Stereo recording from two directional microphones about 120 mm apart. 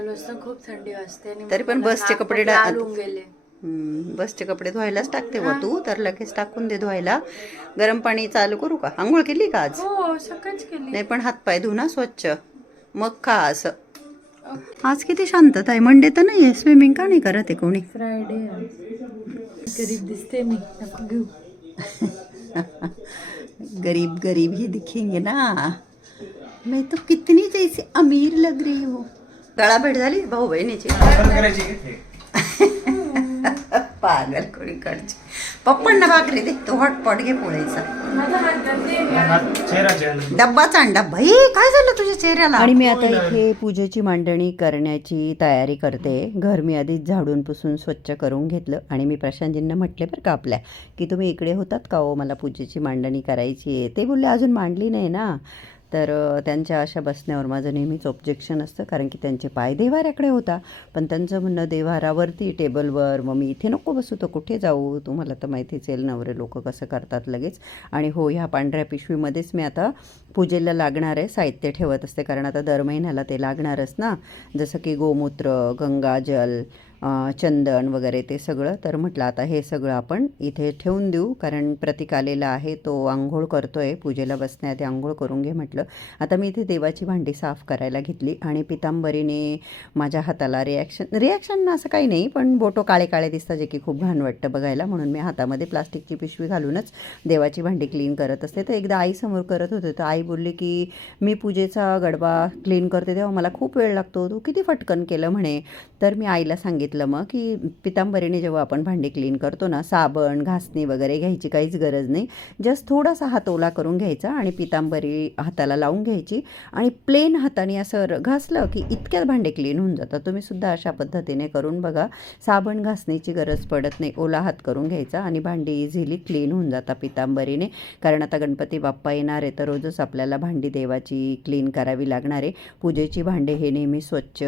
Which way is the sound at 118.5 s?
25° left (ahead or behind).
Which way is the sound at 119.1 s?
10° right (ahead or behind).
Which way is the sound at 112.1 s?
25° left (ahead or behind).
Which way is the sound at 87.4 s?
10° right (ahead or behind).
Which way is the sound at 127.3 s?
30° left (ahead or behind).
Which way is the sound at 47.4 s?
30° left (ahead or behind).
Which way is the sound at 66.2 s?
Centre (ahead or behind).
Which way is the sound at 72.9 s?
30° left (ahead or behind).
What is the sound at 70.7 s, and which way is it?
A woman's voice, 10° right (ahead or behind).